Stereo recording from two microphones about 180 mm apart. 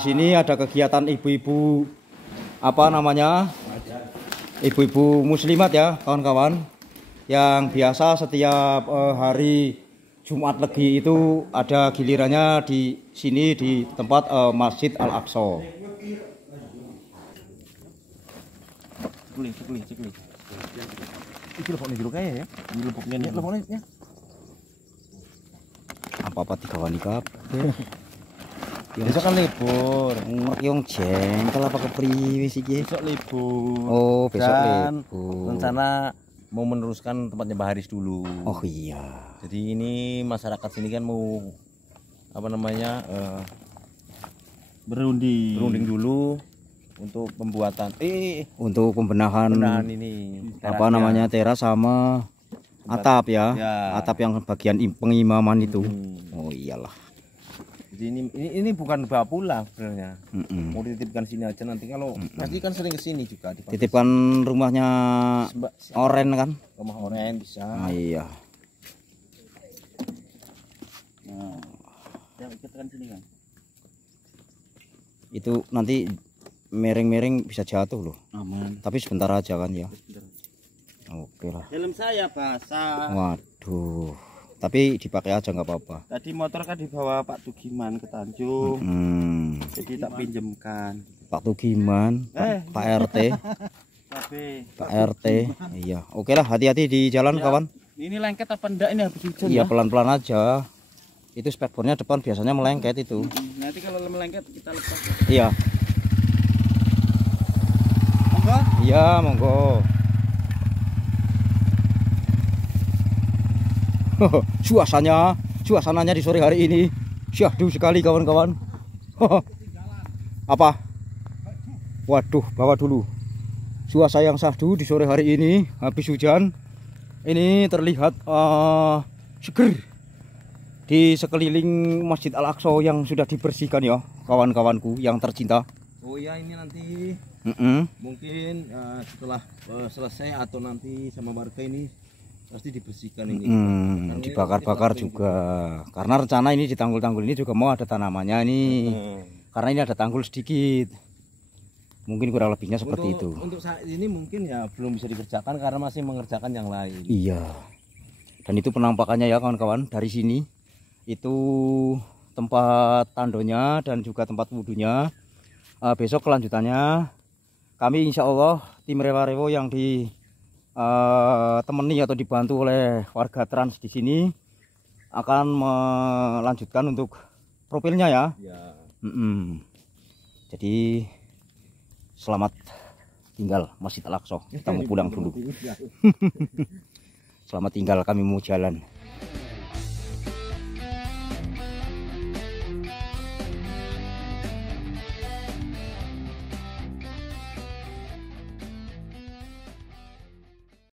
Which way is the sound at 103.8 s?
65° left (ahead or behind).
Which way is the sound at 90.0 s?
10° right (ahead or behind).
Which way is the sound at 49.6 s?
10° right (ahead or behind).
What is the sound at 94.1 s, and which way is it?
Speech, 10° left (ahead or behind).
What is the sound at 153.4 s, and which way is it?
Speech, 80° right.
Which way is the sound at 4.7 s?
5° right (ahead or behind).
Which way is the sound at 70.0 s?
20° right (ahead or behind).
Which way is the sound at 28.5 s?
Centre (ahead or behind).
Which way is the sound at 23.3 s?
15° left (ahead or behind).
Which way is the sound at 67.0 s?
25° left (ahead or behind).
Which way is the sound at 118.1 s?
20° left (ahead or behind).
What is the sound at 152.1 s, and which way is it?
A man's voice, 5° right (ahead or behind).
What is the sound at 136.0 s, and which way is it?
Speech, 75° right (ahead or behind).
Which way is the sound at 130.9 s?
Centre (ahead or behind).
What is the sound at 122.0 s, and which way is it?
A man's voice, 5° right (ahead or behind).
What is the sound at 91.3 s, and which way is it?
Speech, 5° left (ahead or behind).